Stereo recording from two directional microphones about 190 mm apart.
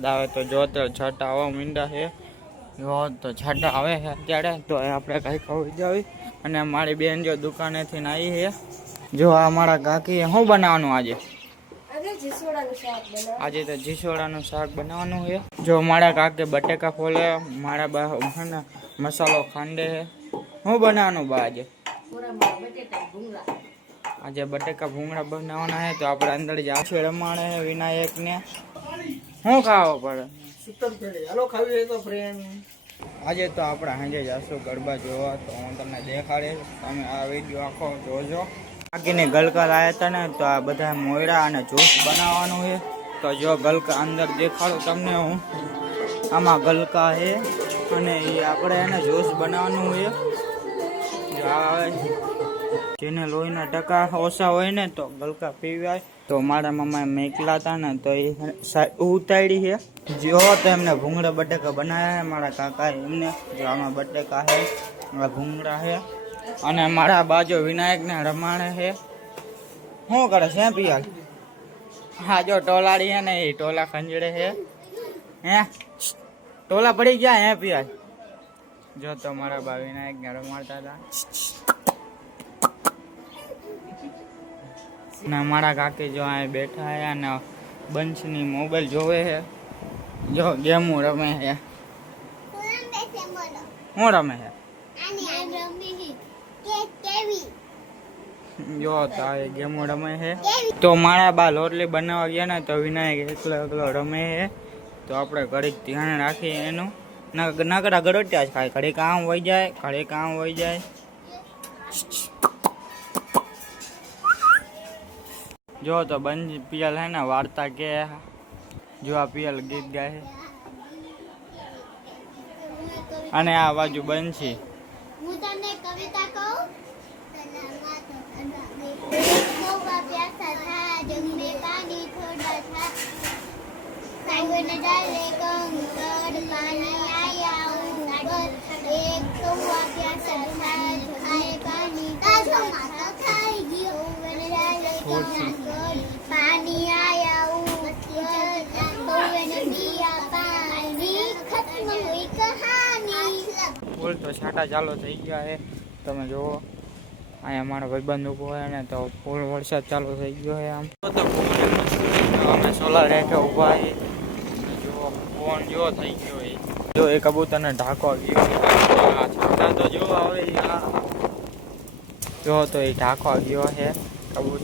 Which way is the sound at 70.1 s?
25° right (ahead or behind).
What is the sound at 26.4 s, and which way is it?
Speech, 15° right (ahead or behind).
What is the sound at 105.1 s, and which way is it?
Speech, 10° right (ahead or behind).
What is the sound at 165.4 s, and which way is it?
Speech, 10° right (ahead or behind).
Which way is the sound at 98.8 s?
20° right (ahead or behind).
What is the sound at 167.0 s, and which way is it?
Speech, 20° right (ahead or behind).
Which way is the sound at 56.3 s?
10° right (ahead or behind).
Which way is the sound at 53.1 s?
15° right (ahead or behind).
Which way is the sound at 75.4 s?
15° right (ahead or behind).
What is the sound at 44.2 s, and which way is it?
Speech, 30° right (ahead or behind).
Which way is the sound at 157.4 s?
5° right (ahead or behind).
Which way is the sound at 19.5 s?
5° right (ahead or behind).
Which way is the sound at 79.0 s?
15° right (ahead or behind).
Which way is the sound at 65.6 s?
25° right (ahead or behind).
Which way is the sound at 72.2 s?
10° right (ahead or behind).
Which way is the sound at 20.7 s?
15° right (ahead or behind).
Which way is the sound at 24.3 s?
10° right (ahead or behind).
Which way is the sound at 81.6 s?
15° right (ahead or behind).